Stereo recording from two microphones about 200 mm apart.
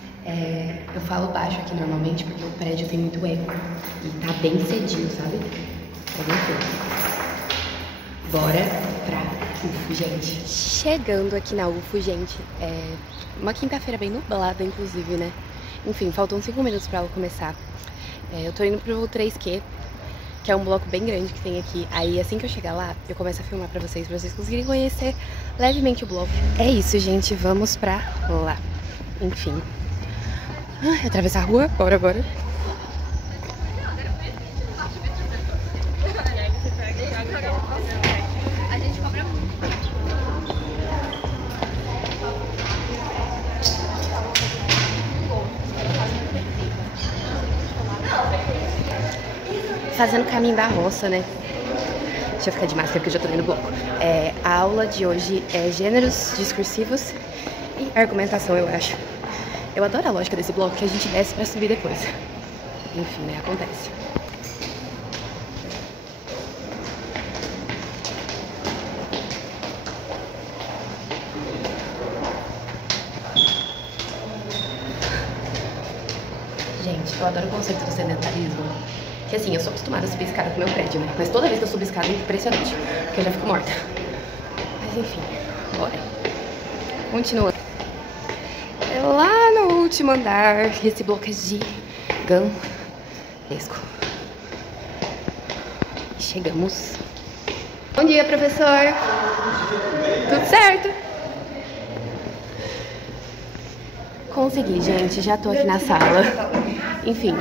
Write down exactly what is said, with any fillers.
É, eu falo baixo aqui normalmente porque o prédio tem muito eco. E tá bem cedinho, sabe? Tá bem cedo. Bora pra U F O, gente. Chegando aqui na U F O, gente. É uma quinta-feira bem nublada, inclusive, né? Enfim, faltam cinco minutos pra ela começar. É, eu tô indo pro três Q, que é um bloco bem grande que tem aqui. Aí assim que eu chegar lá, eu começo a filmar pra vocês, pra vocês conseguirem conhecer levemente o bloco. É isso, gente, vamos pra lá. Enfim. Ah, atravessar a rua, bora, bora. A gente cobra muito. Fazendo o caminho da roça, né? Deixa eu ficar de máscara porque eu já tô dentro do bloco. É, a aula de hoje é gêneros discursivos e argumentação, eu acho. Eu adoro a lógica desse bloco que a gente desce pra subir depois. Enfim, né? Acontece. Gente, eu adoro o conceito do sedentarismo. Que assim, eu sou acostumada a subir escada pro meu prédio, né? Mas toda vez que eu subo escada é impressionante, porque eu já fico morta. Mas enfim, bora. Continua. É lá no último andar. Esse bloco é gigantesco. Chegamos. Bom dia, professor. Tudo certo? Consegui, gente. Já tô aqui na sala. Enfim.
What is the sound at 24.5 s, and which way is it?
Speech, 10° left (ahead or behind).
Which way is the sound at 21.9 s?
5° left (ahead or behind).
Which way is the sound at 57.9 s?
5° right (ahead or behind).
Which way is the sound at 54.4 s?
15° right (ahead or behind).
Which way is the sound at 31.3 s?
15° right (ahead or behind).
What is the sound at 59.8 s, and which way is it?
Speech, 20° right (ahead or behind).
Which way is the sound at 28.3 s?
20° right (ahead or behind).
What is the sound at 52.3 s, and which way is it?
Speech, 5° left (ahead or behind).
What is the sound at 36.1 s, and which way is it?
Vehicle, 65° right (ahead or behind).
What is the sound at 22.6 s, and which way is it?
Speech, 10° right (ahead or behind).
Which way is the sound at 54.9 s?
10° left (ahead or behind).